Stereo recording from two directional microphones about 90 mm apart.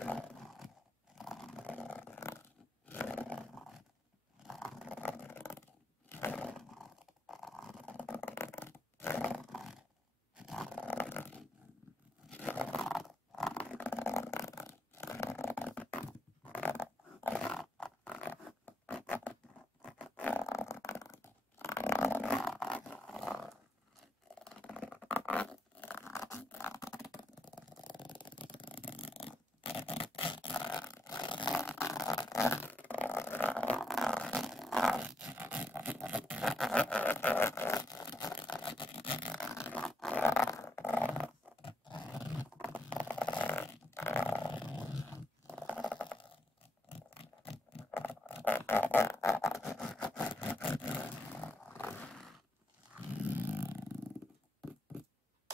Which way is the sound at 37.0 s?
20° left (ahead or behind).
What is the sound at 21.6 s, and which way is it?
Dog, 30° left (ahead or behind).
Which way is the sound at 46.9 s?
90° left.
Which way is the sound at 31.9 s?
45° left (ahead or behind).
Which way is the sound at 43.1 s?
15° left (ahead or behind).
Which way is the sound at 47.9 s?
20° left (ahead or behind).